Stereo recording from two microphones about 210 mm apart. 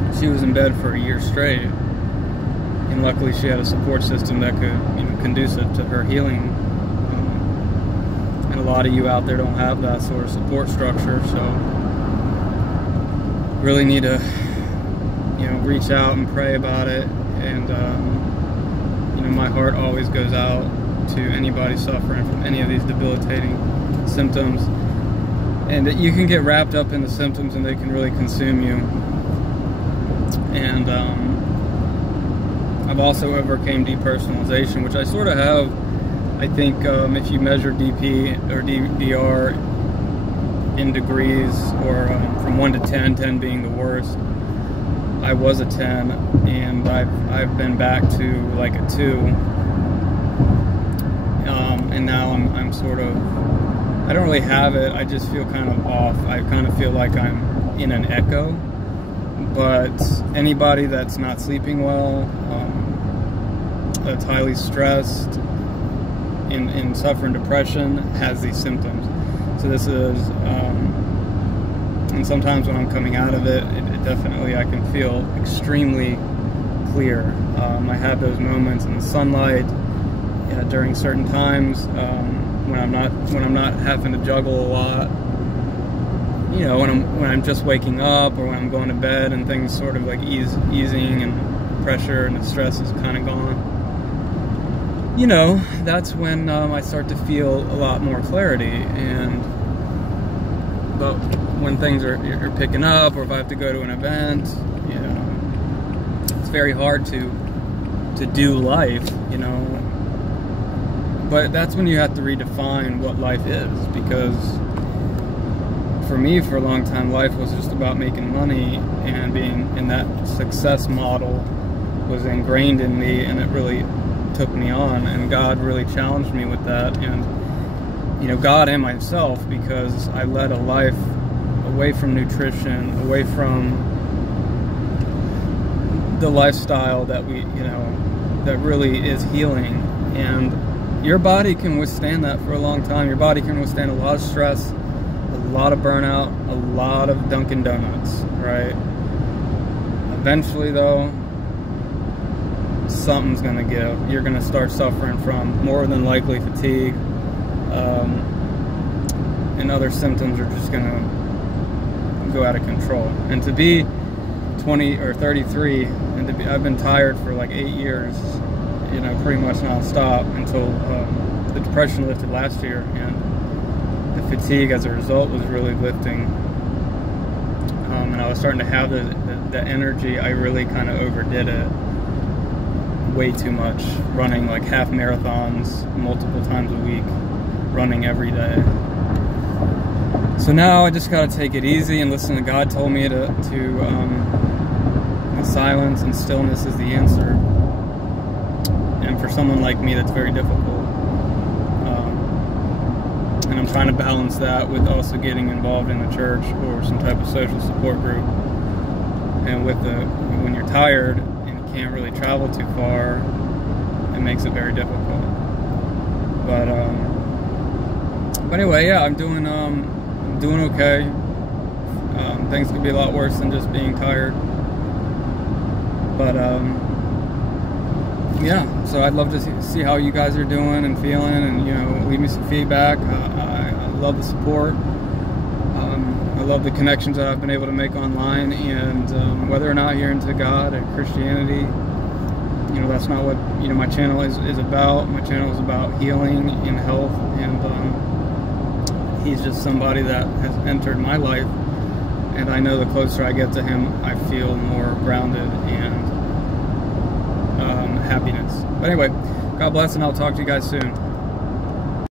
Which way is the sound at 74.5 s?
10° right (ahead or behind).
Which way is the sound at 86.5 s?
40° left (ahead or behind).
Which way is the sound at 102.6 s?
45° left (ahead or behind).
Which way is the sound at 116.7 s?
50° left (ahead or behind).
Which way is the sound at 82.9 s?
40° left (ahead or behind).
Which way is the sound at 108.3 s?
45° left (ahead or behind).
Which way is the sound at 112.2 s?
40° left (ahead or behind).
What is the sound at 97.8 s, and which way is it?
Speech, 40° left (ahead or behind).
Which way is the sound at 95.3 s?
40° left (ahead or behind).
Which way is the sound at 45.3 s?
40° left (ahead or behind).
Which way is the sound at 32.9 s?
40° left (ahead or behind).